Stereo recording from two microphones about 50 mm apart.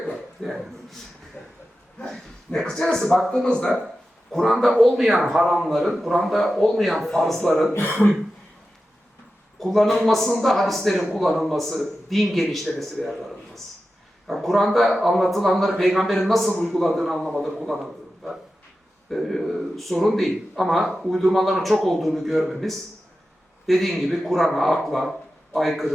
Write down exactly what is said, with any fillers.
Yani. Ne kısacası baktığımızda Kur'an'da olmayan haramların, Kur'an'da olmayan farzların kullanılmasında hadislerin kullanılması, din genişlemesi veya daralması. Yani Kur'an'da anlatılanları Peygamberin nasıl uyguladığını anlamada kullanıldığında e, sorun değil. Ama uydurmaların çok olduğunu görmemiz, dediğin gibi Kur'an'a, akla aykırı.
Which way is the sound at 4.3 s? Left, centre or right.
Centre.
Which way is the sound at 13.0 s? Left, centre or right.
Centre.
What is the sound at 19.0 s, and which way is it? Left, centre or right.
A man's voice, centre.